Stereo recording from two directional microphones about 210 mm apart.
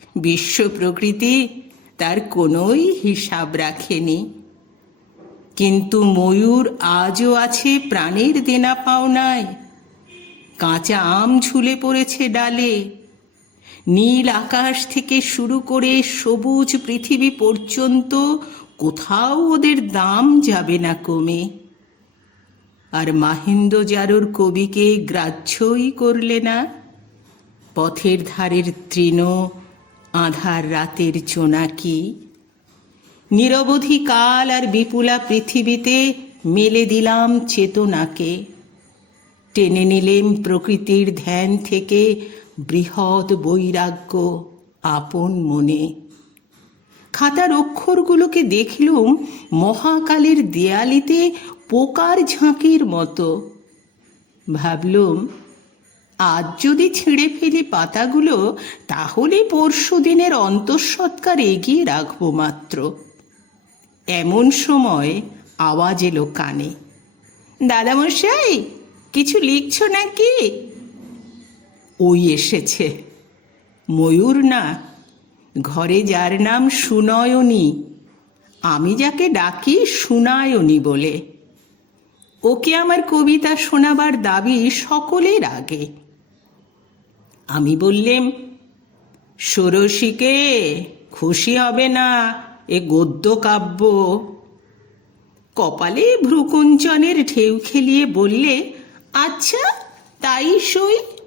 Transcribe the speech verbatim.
বিশ্ব প্রকৃতি তার কোনোই হিসাব রাখেনি। কিন্তু ময়ূর আজও আছে প্রাণের দেনা পাওনায়। কাঁচা আম ঝুলে পড়েছে ডালে। নীল আকাশ থেকে শুরু করে সবুজ পৃথিবী পর্যন্ত কোথাও ওদের দাম যাবে না কমে। আর মাহেন্দ্রজারোর কবিকে গ্রাহ্যই করলে না। পথের ধারের তৃণ, আঁধার রাতের জোনাকি, নিরবধি কাল আর বিপুলা পৃথিবীতে মেলে দিলাম চেতনাকে। টেনে নিলেম প্রকৃতির ধ্যান থেকে বৃহৎ বৈরাগ্য আপন মনে। খাতার অক্ষরগুলোকে দেখলুম মহাকালের দেয়ালিতে পোকার ঝাঁকির মতো। ভাবলুম, আজ যদি ছিঁড়ে ফেলি পাতাগুলো, তাহলে পরশু দিনের অন্তঃসৎকার এগিয়ে রাখবো মাত্র। এমন সময় আওয়াজ এলো কানে, দাদামশাই, কিছু লিখছ নাকি? ওই এসেছে। ময়ূর না, ঘরে যার নাম সুনয়নী, আমি যাকে ডাকি সুনায়নী বলে। ওকে আমার কবিতা শোনাবার দাবি সকলের আগে। আমি বললেম, ষোড়শীকে খুশি হবে না এ গদ্য কাব্য। কপালে ভ্রুকুঞ্চনের ঢেউ খেলিয়ে বললে, আচ্ছা তাই সই।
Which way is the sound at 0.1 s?
45° left (ahead or behind).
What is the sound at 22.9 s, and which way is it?
Speech, 40° left (ahead or behind).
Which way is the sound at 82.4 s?
45° left (ahead or behind).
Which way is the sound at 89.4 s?
45° left (ahead or behind).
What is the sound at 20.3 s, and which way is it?
Speech, 40° left (ahead or behind).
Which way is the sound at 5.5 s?
45° left (ahead or behind).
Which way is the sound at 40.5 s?
40° left (ahead or behind).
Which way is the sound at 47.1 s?
40° left (ahead or behind).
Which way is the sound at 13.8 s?
45° left (ahead or behind).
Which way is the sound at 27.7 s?
45° left (ahead or behind).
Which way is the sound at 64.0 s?
45° left (ahead or behind).